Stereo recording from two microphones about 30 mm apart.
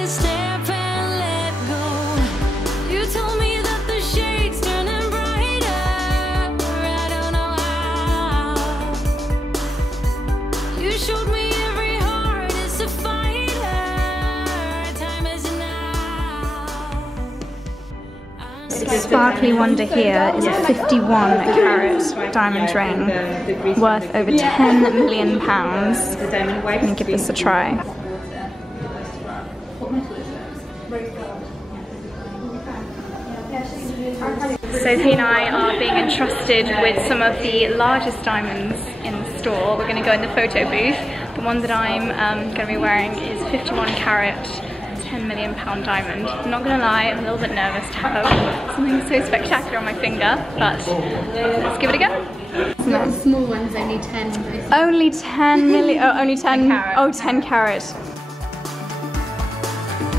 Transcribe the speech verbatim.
step and let go. You told me that the shade's turning brighter. I don't know how. You showed me every heart is a fighter. Time is now. The sparkly wonder here is a fifty-one carat diamond ring worth over ten million pounds. Let me give this a try. Sophie and I are being entrusted with some of the largest diamonds in the store. We're going to go in the photo booth. The one that I'm um, going to be wearing is fifty-one carat, ten million pound diamond. I'm not going to lie, I'm a little bit nervous to have something so spectacular on my finger, but let's give it a go. No. The small ones only ten. Only ten million. Oh, only ten. Oh, ten carat.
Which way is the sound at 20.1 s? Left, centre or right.
Centre.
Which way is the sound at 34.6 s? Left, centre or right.
Centre.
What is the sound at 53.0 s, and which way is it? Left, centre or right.
A woman's voice, right.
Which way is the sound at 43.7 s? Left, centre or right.
Left.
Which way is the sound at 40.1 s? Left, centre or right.
Centre.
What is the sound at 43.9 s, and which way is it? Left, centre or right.
A woman's voice, centre.